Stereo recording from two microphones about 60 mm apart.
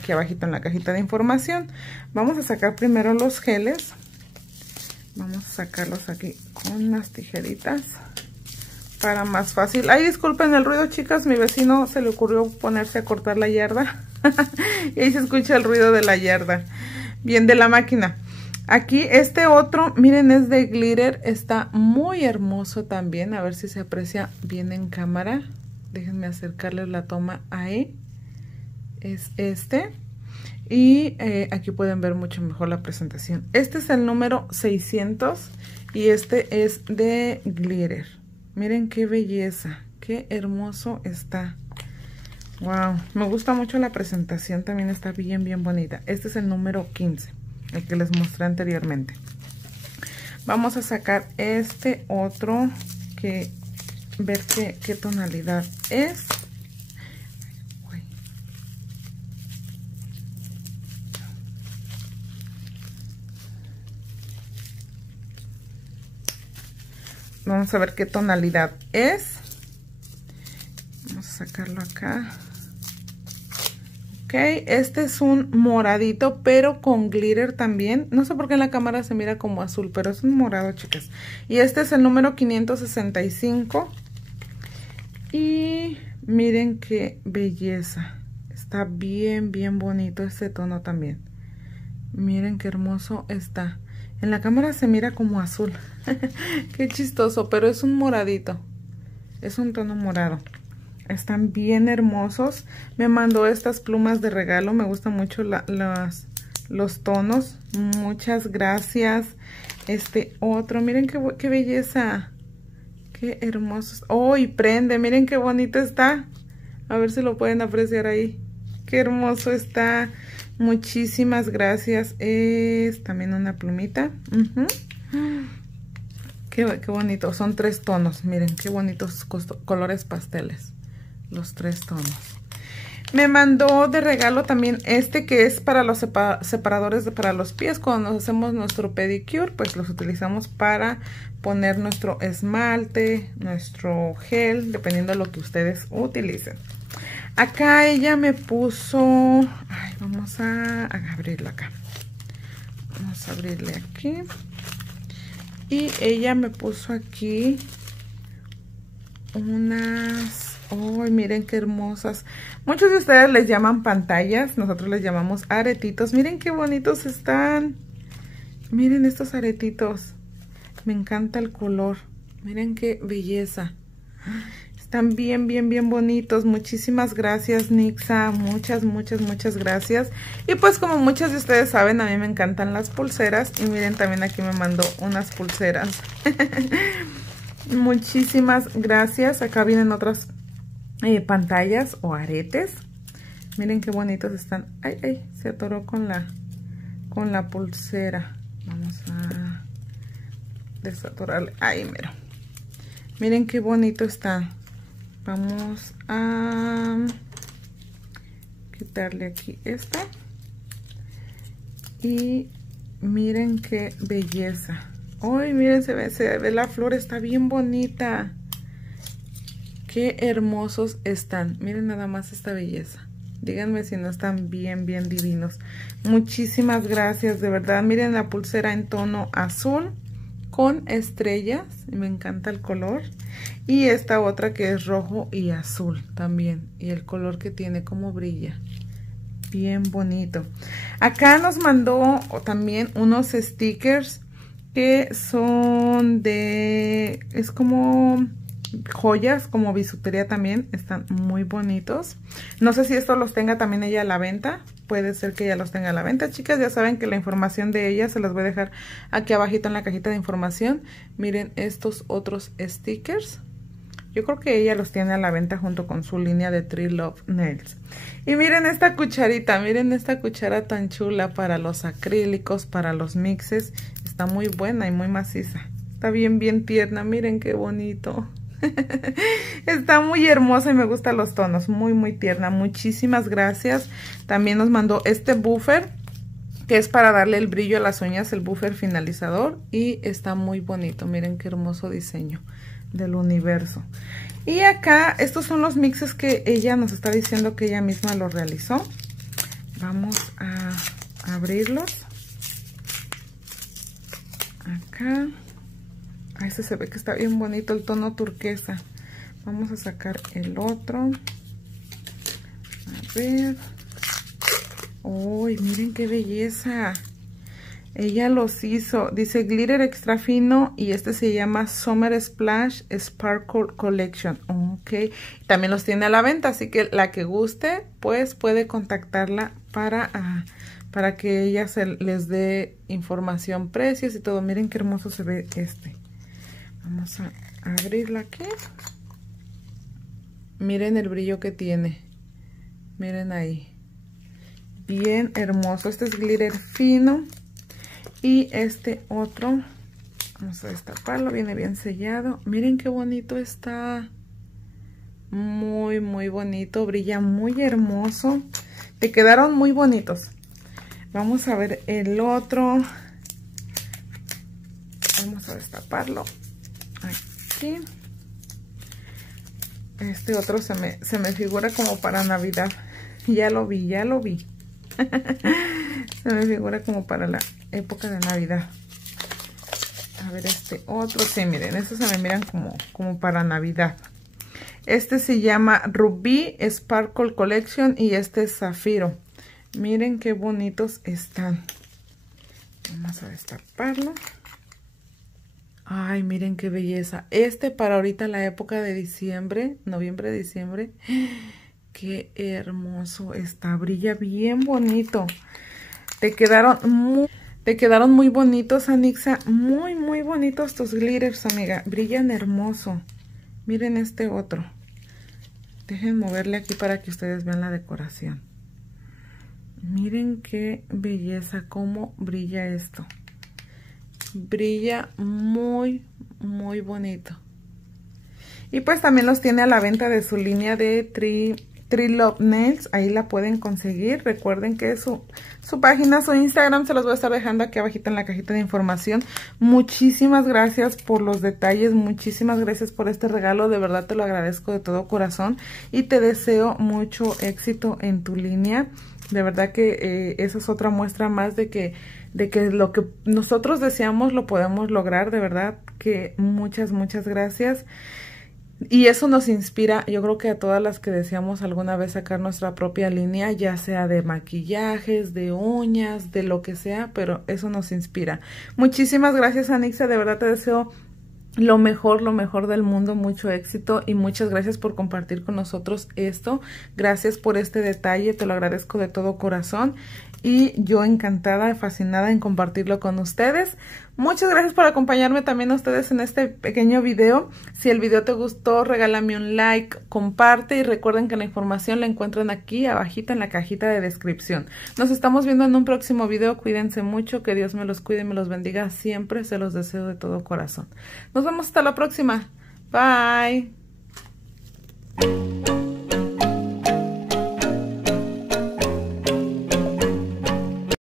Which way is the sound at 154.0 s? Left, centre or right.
Centre.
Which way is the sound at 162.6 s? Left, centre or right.
Left.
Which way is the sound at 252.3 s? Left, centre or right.
Centre.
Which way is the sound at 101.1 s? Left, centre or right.
Left.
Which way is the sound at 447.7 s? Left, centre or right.
Left.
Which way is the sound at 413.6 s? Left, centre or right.
Centre.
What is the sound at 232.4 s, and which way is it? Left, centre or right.
A woman's voice, centre.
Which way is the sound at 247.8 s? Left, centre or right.
Left.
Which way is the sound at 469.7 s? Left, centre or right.
Left.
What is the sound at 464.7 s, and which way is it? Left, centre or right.
Speech, centre.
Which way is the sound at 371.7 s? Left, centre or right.
Left.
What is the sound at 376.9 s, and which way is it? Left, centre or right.
Speech, left.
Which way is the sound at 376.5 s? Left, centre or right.
Left.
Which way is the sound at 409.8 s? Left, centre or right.
Left.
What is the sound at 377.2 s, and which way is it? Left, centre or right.
Speech, left.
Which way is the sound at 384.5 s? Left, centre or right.
Centre.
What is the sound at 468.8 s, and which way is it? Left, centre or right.
Speech, centre.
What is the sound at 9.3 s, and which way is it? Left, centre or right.
Speech, centre.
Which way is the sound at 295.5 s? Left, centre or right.
Centre.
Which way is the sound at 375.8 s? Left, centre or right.
Left.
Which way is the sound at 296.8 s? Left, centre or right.
Left.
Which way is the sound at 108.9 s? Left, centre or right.
Centre.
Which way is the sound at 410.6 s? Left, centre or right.
Centre.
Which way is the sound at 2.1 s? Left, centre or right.
Left.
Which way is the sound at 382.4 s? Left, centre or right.
Left.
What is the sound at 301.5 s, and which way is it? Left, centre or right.
Speech, left.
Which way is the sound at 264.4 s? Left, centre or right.
Centre.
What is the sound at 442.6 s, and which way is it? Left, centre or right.
Speech, left.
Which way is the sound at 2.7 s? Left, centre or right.
Left.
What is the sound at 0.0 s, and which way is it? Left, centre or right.
Speech, centre.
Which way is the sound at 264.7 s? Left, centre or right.
Left.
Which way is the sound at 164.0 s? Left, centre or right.
Left.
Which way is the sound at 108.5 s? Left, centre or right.
Centre.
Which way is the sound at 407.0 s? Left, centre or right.
Left.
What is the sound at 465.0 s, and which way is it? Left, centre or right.
Speech, centre.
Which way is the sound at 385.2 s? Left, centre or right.
Centre.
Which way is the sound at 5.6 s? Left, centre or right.
Left.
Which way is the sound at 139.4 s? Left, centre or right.
Centre.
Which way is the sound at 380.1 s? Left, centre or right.
Left.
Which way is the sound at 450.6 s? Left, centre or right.
Left.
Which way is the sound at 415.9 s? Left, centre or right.
Centre.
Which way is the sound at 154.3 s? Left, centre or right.
Left.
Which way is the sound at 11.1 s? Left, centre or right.
Left.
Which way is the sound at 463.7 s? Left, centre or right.
Left.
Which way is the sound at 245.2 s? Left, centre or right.
Left.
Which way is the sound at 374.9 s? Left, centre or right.
Left.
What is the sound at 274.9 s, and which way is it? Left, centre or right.
Speech, centre.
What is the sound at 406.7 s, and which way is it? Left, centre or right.
Speech, left.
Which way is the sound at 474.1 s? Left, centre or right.
Centre.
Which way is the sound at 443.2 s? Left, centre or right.
Left.